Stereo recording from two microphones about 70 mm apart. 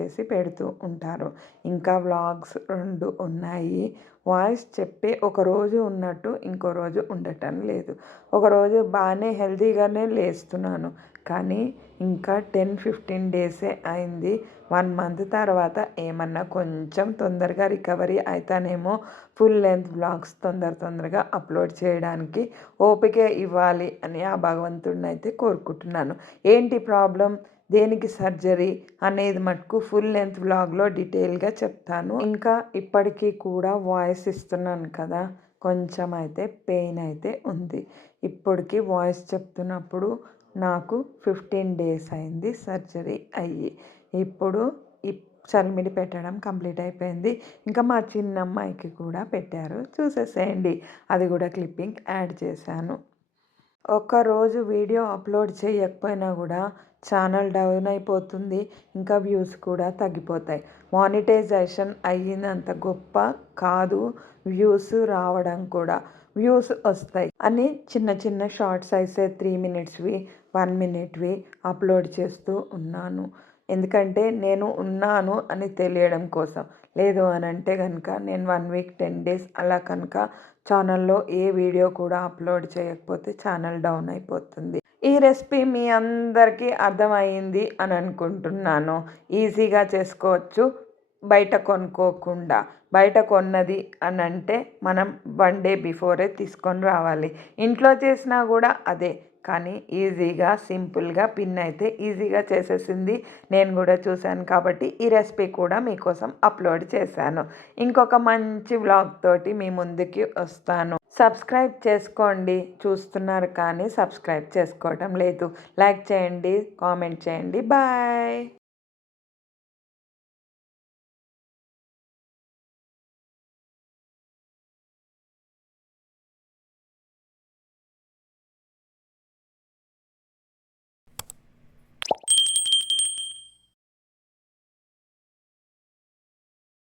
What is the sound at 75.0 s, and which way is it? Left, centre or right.
A woman's voice, left.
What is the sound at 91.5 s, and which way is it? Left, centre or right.
Speech, left.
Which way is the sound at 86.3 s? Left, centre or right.
Left.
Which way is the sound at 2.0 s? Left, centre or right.
Left.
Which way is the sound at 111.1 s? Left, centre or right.
Right.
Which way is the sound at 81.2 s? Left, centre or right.
Left.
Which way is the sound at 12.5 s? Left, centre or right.
Left.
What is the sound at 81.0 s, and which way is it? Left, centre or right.
A woman's voice, left.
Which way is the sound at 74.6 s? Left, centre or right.
Centre.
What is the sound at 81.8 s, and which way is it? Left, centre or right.
A woman's voice, left.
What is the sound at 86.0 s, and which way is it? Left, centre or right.
A woman's voice, left.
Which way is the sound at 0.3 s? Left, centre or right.
Left.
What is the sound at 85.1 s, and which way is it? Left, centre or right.
A woman's voice, left.